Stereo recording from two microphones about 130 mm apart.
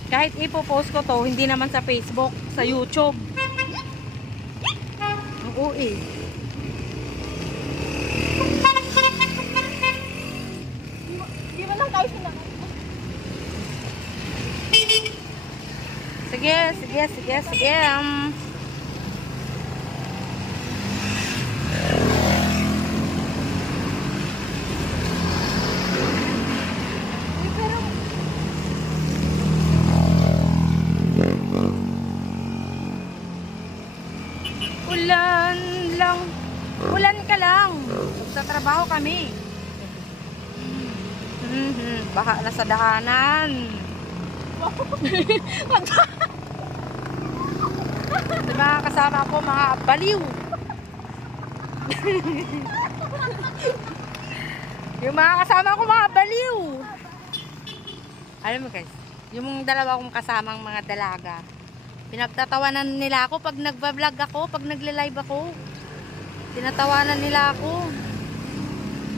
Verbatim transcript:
Kahit ipopost ko to, hindi naman sa Facebook, sa YouTube. Ang U E. Di ba lang tayo sinakot? Sige, sige, sige, sige. Um, ulan lang. Ulan ka lang. Sa trabaho kami. Mm-hmm. Baka na sa daanan. Diba, kasama ko mga baliw. Yung mga kasama ko mga baliw. Alam mo guys, yung dalawa kong kasamang mga dalaga, pinagtatawanan nila ako pag nagbablog ako, pag nagle-live ako. Tinatawanan nila ako.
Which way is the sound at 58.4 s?
5° left (ahead or behind).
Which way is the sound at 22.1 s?
45° left (ahead or behind).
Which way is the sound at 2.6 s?
35° left (ahead or behind).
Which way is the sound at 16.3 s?
5° left (ahead or behind).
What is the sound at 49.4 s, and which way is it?
Speech, 10° left (ahead or behind).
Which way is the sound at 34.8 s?
5° left (ahead or behind).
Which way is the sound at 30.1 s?
40° left (ahead or behind).